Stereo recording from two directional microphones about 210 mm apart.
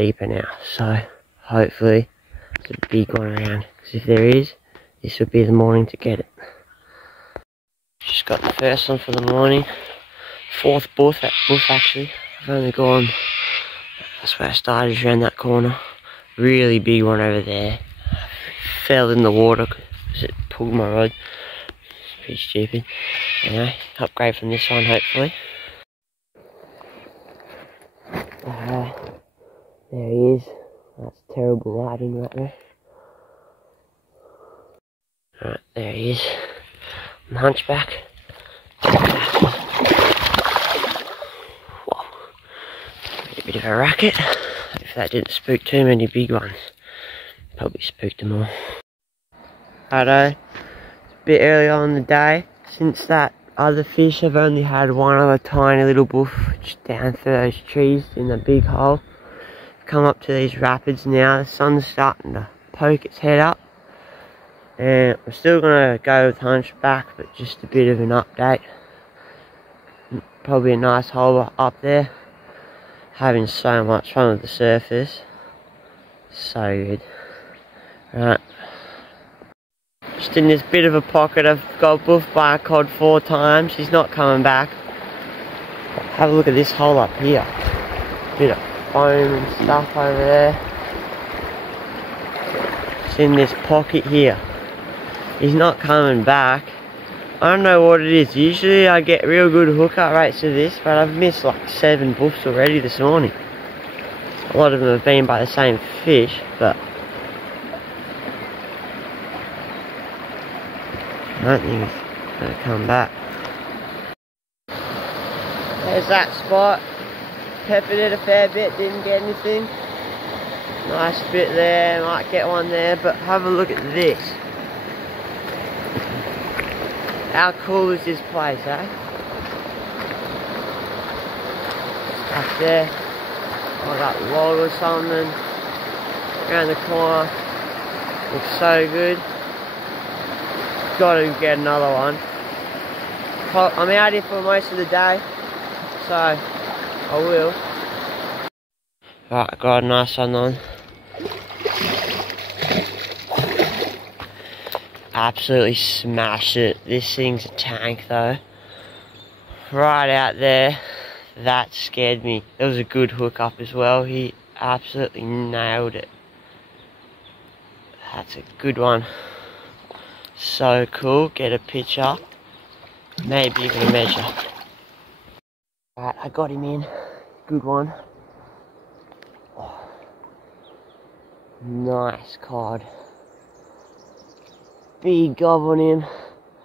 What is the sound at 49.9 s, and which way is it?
Speech, 5° right (ahead or behind).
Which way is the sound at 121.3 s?
5° left (ahead or behind).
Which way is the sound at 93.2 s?
Centre (ahead or behind).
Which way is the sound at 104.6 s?
5° left (ahead or behind).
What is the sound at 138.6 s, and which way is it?
Speech, 5° left (ahead or behind).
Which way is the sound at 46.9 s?
Centre (ahead or behind).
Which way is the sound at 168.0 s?
10° left (ahead or behind).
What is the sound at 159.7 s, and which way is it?
Speech, centre (ahead or behind).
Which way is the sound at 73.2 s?
Centre (ahead or behind).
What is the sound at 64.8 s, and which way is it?
Speech, 10° right (ahead or behind).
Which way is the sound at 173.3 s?
5° right (ahead or behind).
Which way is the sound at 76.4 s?
Centre (ahead or behind).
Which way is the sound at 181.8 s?
5° left (ahead or behind).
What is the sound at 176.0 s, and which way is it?
Speech, 5° right (ahead or behind).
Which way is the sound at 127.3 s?
Centre (ahead or behind).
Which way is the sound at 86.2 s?
10° left (ahead or behind).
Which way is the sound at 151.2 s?
40° right (ahead or behind).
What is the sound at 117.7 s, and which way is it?
Speech, 10° left (ahead or behind).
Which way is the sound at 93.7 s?
Centre (ahead or behind).